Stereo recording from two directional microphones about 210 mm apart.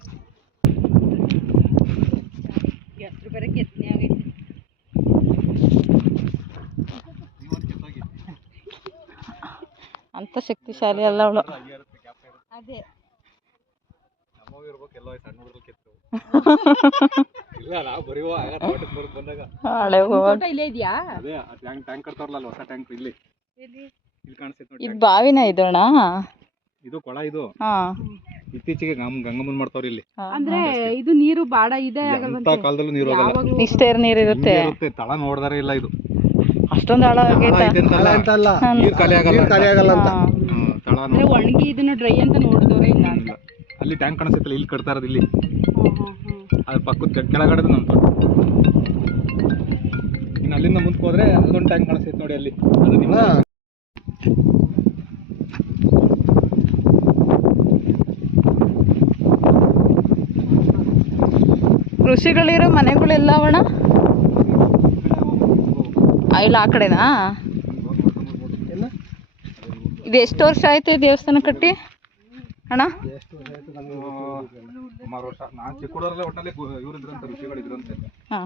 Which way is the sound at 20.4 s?
25° left (ahead or behind).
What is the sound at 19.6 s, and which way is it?
Speech, 10° left (ahead or behind).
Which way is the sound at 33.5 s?
15° left (ahead or behind).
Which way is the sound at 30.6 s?
20° right (ahead or behind).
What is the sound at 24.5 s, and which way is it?
A woman's voice, 20° left (ahead or behind).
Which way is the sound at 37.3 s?
40° left (ahead or behind).